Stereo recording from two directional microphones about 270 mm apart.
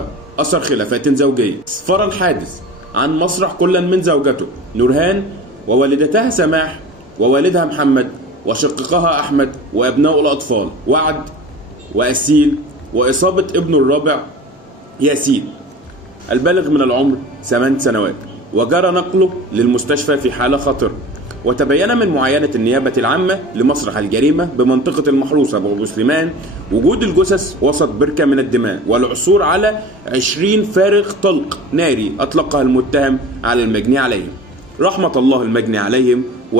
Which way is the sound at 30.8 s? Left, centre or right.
Right.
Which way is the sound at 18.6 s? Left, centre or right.
Right.